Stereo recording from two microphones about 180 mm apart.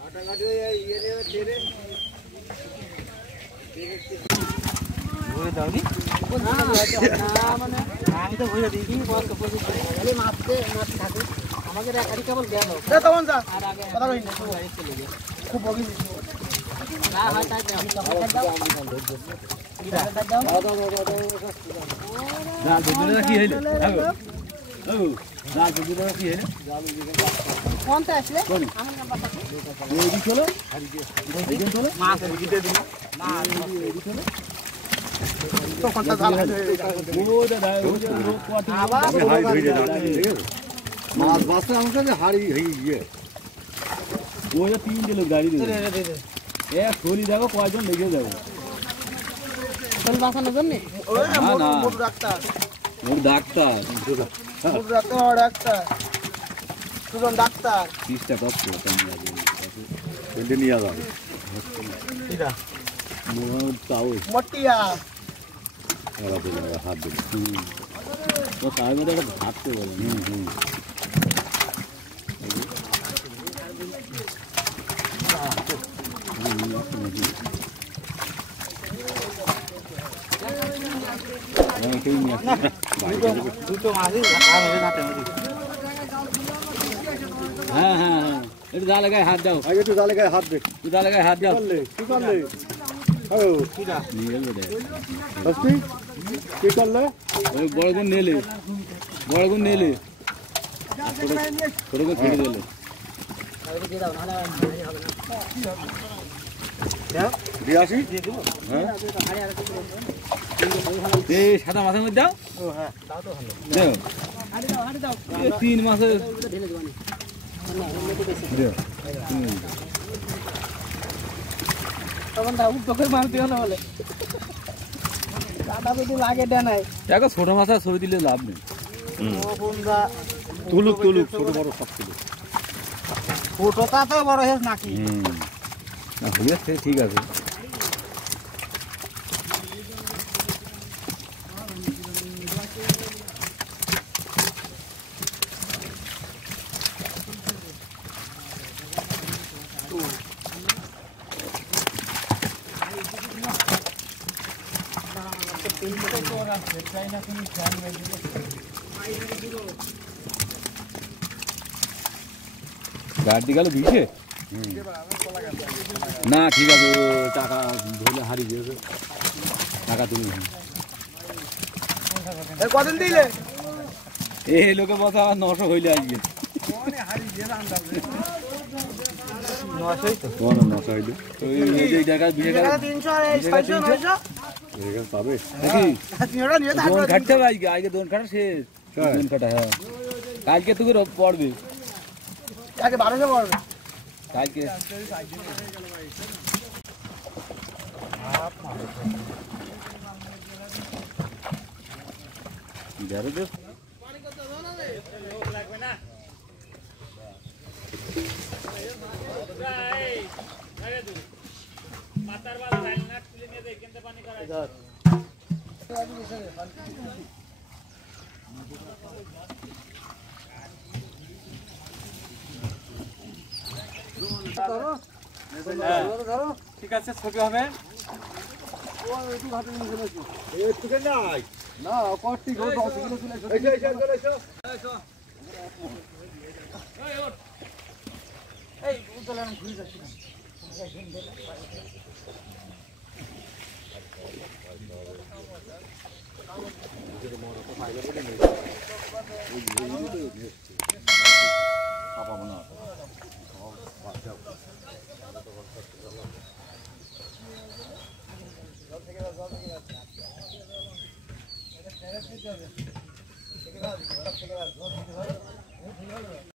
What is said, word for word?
आटा काट ये ये तेरे वो दादी हां माने আমি তো ভুলে দিই বস কপোজ খালি মাপতে মাপ থাকে আমাদের একারি কেবল দেয়া দাও দে তখন যা আর আগে কথা কই না গাড়ি চলে যায় খুব বগি না হয় তাই দাও দাও দাও দাও দাও না দুধটা কি হইলো আগো ও না দুধটা কি হইলো জাল দিকে কোনটা আসলে আমার নাম বাবা এই দি চলো আর দি দিন চলো মাছ দিতে দিন না এই দি চলো তো কোনটা জাল ও দাদা ও কোয়াটি আবার হাই ধরে যাচ্ছে ঠিক আছে মাছ বাসে আমাকে হাড়ি হই গিয়ে ও যে তিন দিলো গাড়ি দে দে দে এ খোলি দাও কয়জন লেগে যাবে চল বাসানোর জন্য ওই মোর ডাক্তার মোর ডাক্তার মোর ডাক্তার ডাক্তার সুজন ডাক্তার তিরিশটা কষ্ট তুমি লাগে বলে নিয়ে যাবে এটা মোর তাও মটিয়া ওরা দিলে হাত দিলে তো তাই মধ্যে একটা ভাবতে বলে হুম হুম দুটো মাঝে আর হবে না তেমনি হ্যাঁ হ্যাঁ হ্যাঁ একটু জালে গায়ে হাত দাও আগে একটু জালে গায়ে হাত দে একটু জালে গায়ে হাত দাও করলে কি করলে ও কিডা নিয়ে দে আসছি কি করলে ওই বড় গুণ নেলে বড় গুণ নেলে ছোট গুণ ছেড়ে দিলে আরে দিয়ে দাও না হবে না হ্যাঁ দিয়ে আসি দিয়ে দেব হ্যাঁ এই সাদা মাছের মধ্যে দাও ও হ্যাঁ দাও তো ভালো দাও হাড়ি দাও হাড়ি দাও এই তিন মাসে ঢেলে দিবানি না এমনিতে বেশি দাও তখন দাও তোকে মার দিও না বলে দাদা যদি লাগে দেয় নাই দেখো ছোট মাছ ছবি দিলে লাভ নেই হুম বন্ধা তুলুক তুলুক ছোট বড় সব তুলুক ছোটটা তো বড় হয়েছে নাকি হুম না হয়েছে ঠিক আছে গাড়ি গেল ভিজে না ঠিক আছে টাকা ধরলে হারিয়ে গিয়েছে টাকা তুমি কদিন দিলে এই লোকে বসে আমার নশো হইলে আজকে নশো হইলে ওই টাকা তিনশো পাবে দোন কাটতে হবে আজকে আজকে দোন কাটা শেষ দোন কাটা হ্যাঁ কালকে তোকে পড়বে কালকে বারোশো পড়বে কালকে লাগবে না মাতার বালা লাইন না তুলে নিয়ে দেই কেনতে পানি করা ধর ধরো ধরো ধরো ঠিক আছে ছবি হবে ও একটু হাতে নিয়ে চলেছো একটু কেন নাই না কষ্টি গো দশ কিলো চলেছো এই এই চলে এসো এসো এই ওঠ এই উতলা না ঘুরে যাচ্ছে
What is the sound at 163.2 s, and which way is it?
Speech, 55° left (ahead or behind).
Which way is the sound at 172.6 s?
5° right (ahead or behind).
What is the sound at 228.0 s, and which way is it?
Boat, centre (ahead or behind).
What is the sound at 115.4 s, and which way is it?
Speech, 65° left (ahead or behind).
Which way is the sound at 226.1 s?
10° right (ahead or behind).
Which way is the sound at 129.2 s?
Centre (ahead or behind).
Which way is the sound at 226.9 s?
10° left (ahead or behind).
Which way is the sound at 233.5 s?
60° right (ahead or behind).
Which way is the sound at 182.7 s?
5° right (ahead or behind).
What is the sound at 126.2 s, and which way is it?
Speech, 25° left (ahead or behind).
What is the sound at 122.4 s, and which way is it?
Speech, 20° left (ahead or behind).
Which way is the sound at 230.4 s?
40° right (ahead or behind).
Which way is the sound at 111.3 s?
70° left (ahead or behind).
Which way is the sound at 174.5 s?
65° left (ahead or behind).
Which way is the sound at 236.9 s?
55° right (ahead or behind).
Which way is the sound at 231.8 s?
10° right (ahead or behind).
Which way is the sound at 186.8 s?
60° left (ahead or behind).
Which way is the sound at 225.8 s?
5° left (ahead or behind).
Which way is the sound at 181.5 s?
65° left (ahead or behind).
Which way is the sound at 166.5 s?
Centre (ahead or behind).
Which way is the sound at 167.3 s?
20° left (ahead or behind).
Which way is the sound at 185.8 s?
Centre (ahead or behind).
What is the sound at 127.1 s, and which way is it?
Speech, 55° left (ahead or behind).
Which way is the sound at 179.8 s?
Centre (ahead or behind).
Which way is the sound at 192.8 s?
5° right (ahead or behind).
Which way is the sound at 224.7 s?
10° right (ahead or behind).